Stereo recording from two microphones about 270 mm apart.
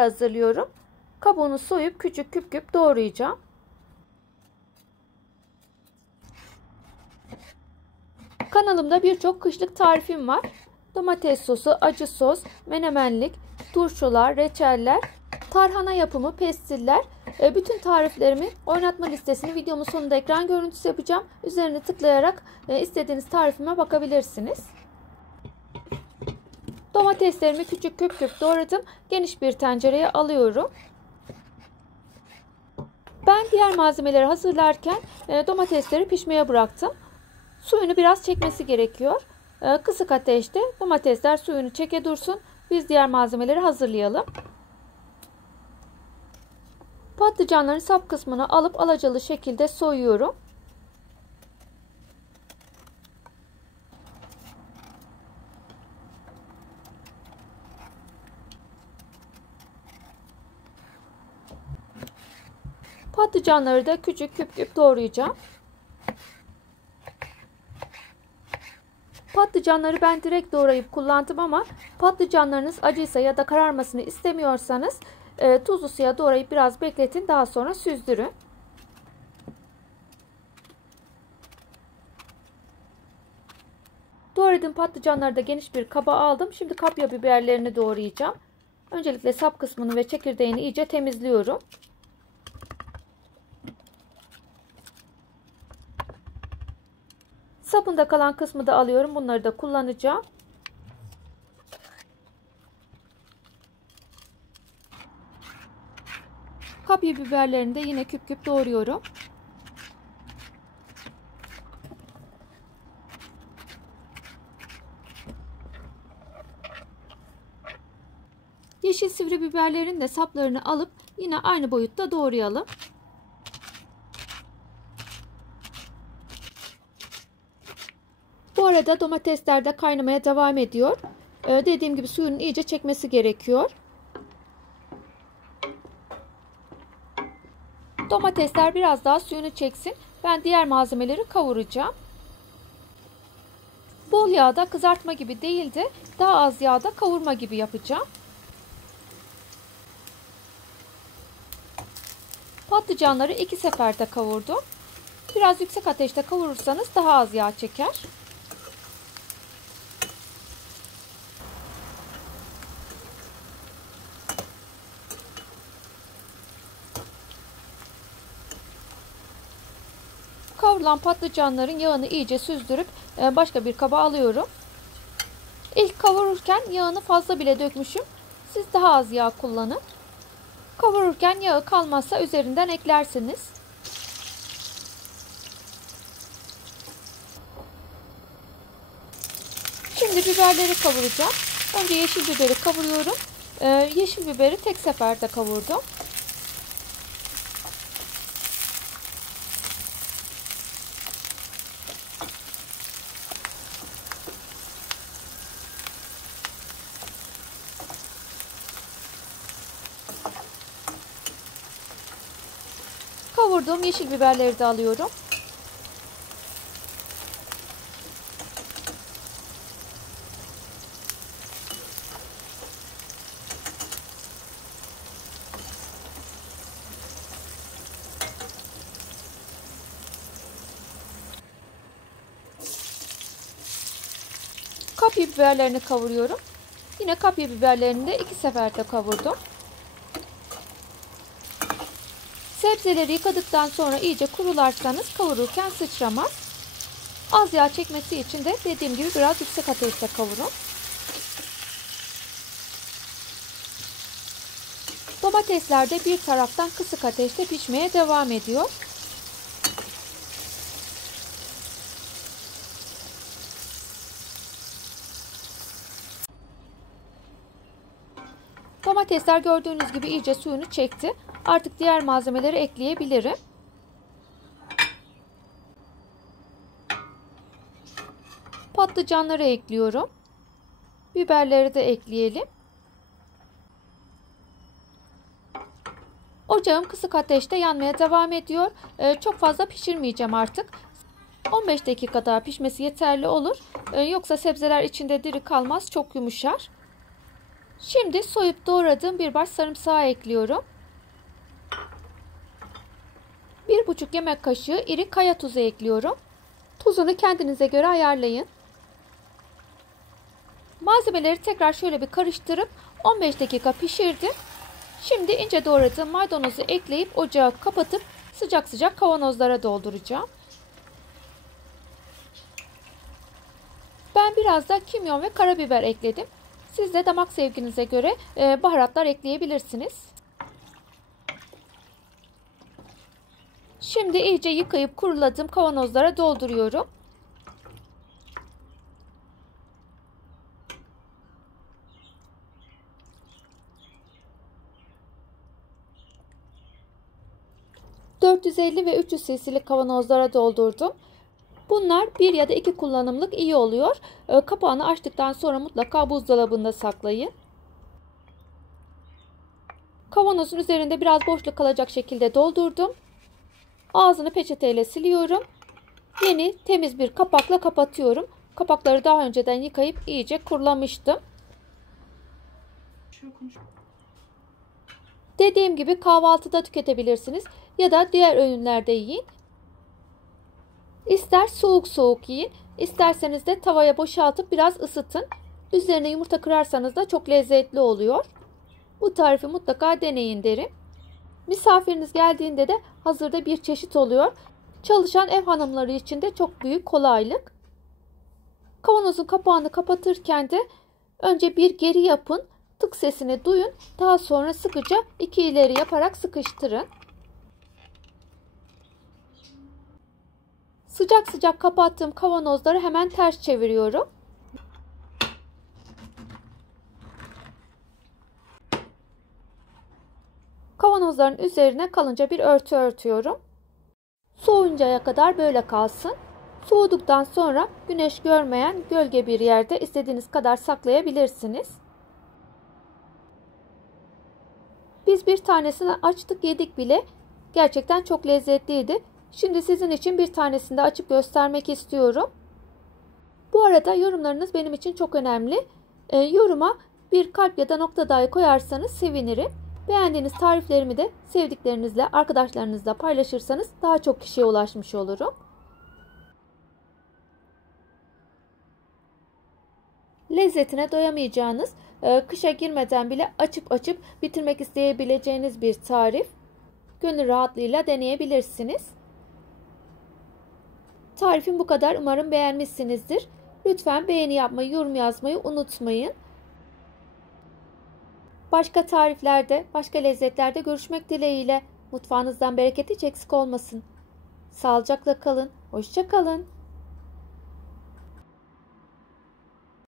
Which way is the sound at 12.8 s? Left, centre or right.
Centre.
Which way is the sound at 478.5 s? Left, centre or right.
Left.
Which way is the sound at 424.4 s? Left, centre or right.
Centre.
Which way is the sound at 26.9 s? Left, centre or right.
Centre.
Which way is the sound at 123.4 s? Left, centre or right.
Centre.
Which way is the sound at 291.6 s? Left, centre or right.
Left.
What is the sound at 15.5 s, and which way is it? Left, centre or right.
Speech, left.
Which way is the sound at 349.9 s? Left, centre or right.
Centre.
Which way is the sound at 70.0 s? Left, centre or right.
Centre.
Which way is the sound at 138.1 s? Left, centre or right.
Left.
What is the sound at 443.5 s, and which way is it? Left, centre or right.
A woman's voice, centre.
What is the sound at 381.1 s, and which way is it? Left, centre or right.
A woman's voice, centre.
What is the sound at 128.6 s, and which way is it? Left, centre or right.
Speech, left.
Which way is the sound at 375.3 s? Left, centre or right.
Centre.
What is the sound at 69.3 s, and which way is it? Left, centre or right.
A woman's voice, centre.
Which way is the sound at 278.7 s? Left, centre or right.
Centre.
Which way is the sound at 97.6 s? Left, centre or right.
Left.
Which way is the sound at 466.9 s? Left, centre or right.
Left.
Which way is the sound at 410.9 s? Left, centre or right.
Centre.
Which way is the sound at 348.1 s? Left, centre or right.
Centre.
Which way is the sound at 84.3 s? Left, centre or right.
Centre.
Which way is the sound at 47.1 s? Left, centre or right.
Centre.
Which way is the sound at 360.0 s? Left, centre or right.
Centre.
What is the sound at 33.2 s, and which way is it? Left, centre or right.
Speech, left.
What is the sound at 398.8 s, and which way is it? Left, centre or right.
Speech, centre.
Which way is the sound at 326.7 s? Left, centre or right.
Centre.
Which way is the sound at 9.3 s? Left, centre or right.
Left.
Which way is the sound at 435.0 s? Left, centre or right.
Centre.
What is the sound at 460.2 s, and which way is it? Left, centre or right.
A woman's voice, left.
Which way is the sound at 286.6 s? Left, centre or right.
Centre.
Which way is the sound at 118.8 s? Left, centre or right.
Centre.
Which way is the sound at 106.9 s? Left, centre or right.
Left.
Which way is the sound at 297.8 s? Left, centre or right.
Centre.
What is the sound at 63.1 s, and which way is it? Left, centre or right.
A woman's voice, centre.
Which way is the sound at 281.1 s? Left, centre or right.
Centre.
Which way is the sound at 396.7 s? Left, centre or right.
Centre.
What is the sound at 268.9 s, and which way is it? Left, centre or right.
Speech, centre.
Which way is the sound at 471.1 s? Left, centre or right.
Left.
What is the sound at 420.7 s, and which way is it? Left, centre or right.
A woman's voice, left.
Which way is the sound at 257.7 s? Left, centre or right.
Left.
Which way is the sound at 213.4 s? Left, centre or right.
Centre.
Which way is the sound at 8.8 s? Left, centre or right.
Centre.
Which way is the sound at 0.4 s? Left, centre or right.
Centre.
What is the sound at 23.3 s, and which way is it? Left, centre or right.
Speech, centre.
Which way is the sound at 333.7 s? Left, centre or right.
Centre.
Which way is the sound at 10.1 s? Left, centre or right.
Centre.